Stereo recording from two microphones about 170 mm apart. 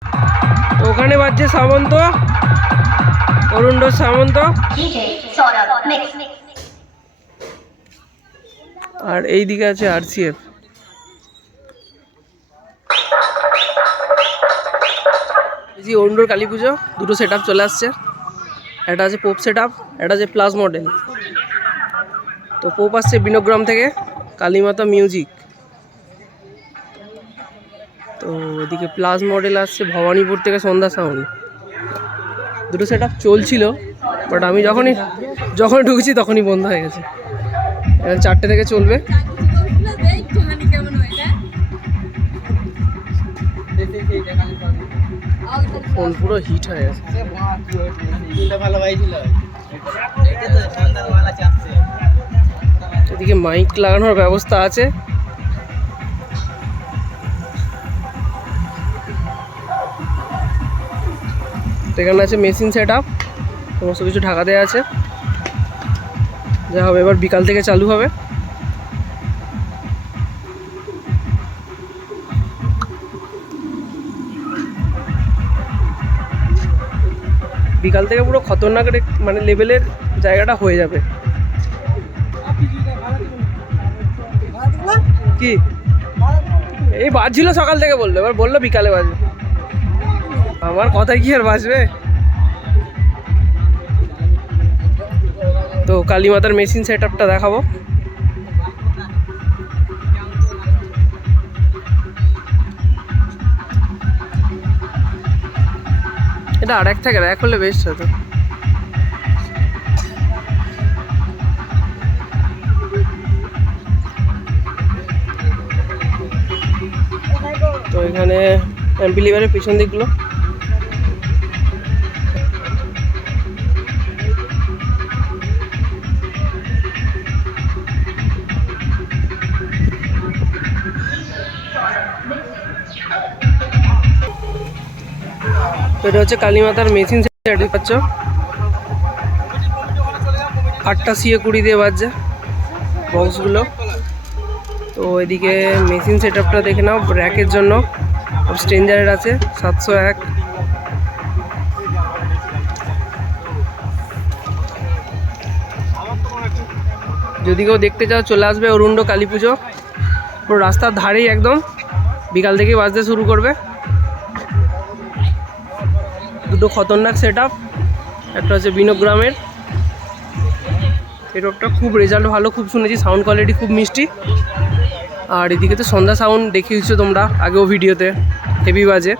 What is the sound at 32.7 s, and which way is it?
Speech, centre (ahead or behind).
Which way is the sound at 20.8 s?
65° left (ahead or behind).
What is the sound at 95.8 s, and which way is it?
Speech, centre (ahead or behind).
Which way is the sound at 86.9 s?
10° right (ahead or behind).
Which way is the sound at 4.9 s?
25° left (ahead or behind).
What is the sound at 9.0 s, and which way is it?
Speech, 15° right (ahead or behind).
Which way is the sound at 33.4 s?
15° left (ahead or behind).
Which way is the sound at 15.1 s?
15° left (ahead or behind).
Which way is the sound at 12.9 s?
30° left (ahead or behind).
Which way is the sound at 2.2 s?
25° left (ahead or behind).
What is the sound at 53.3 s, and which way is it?
Speech, 5° left (ahead or behind).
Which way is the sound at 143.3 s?
Centre (ahead or behind).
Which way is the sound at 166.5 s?
15° right (ahead or behind).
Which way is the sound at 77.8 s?
10° right (ahead or behind).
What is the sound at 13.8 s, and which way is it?
Bird, 20° left (ahead or behind).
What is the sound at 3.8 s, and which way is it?
Speech, 10° left (ahead or behind).